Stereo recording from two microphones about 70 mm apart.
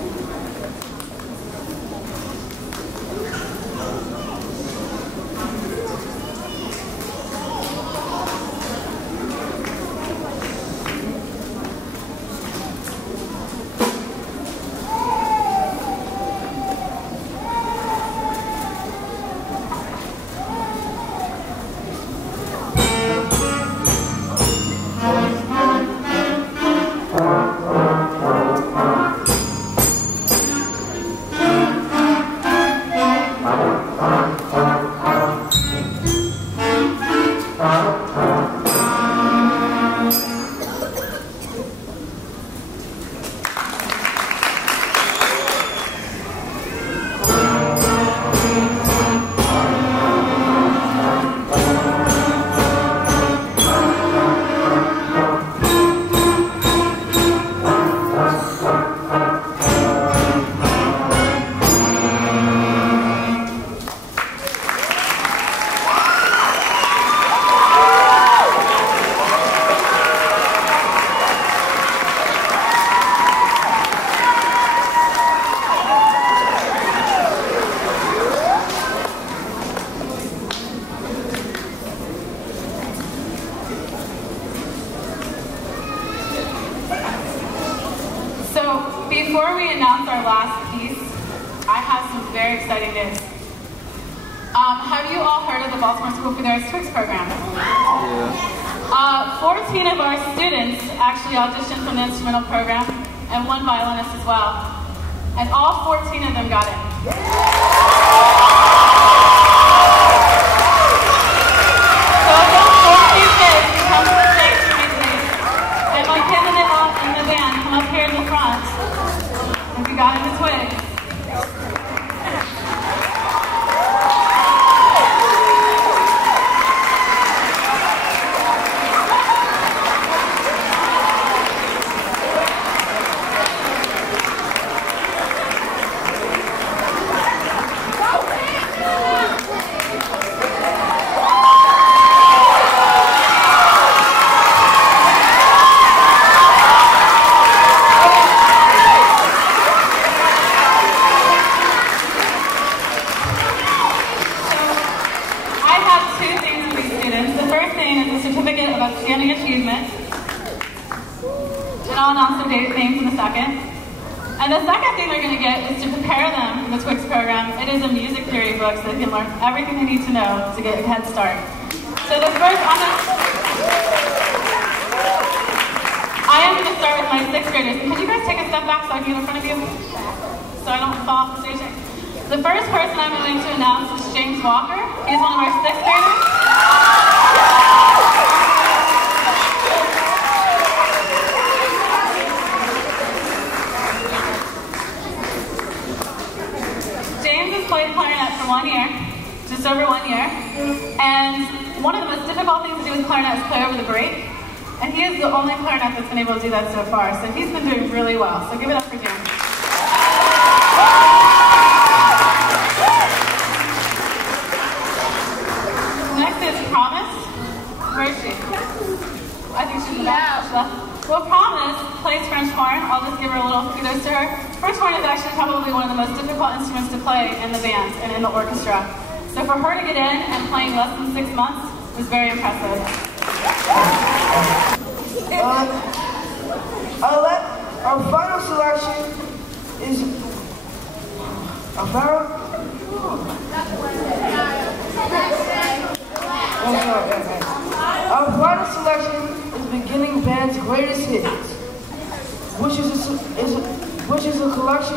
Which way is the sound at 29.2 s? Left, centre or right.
Right.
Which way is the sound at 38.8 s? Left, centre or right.
Centre.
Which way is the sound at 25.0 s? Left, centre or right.
Centre.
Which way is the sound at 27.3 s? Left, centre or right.
Centre.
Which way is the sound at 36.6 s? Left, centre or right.
Centre.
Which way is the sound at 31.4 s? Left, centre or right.
Centre.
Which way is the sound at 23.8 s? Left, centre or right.
Right.